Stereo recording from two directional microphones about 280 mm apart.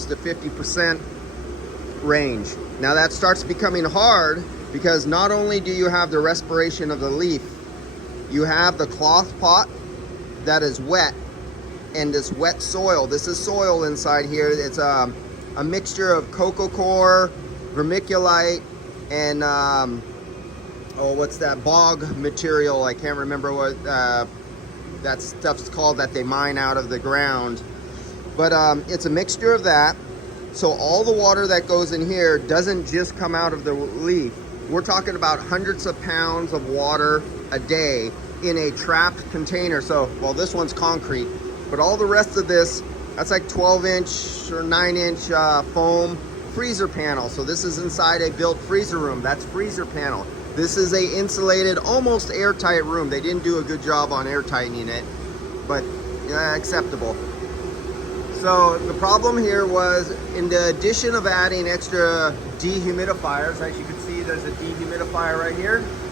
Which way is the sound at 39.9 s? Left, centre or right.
Centre.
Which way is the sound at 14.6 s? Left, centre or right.
Centre.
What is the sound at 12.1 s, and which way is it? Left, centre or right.
Speech, centre.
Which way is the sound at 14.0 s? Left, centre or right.
Centre.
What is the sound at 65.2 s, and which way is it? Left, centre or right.
Speech, centre.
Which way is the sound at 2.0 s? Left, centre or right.
Centre.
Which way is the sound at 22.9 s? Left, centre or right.
Centre.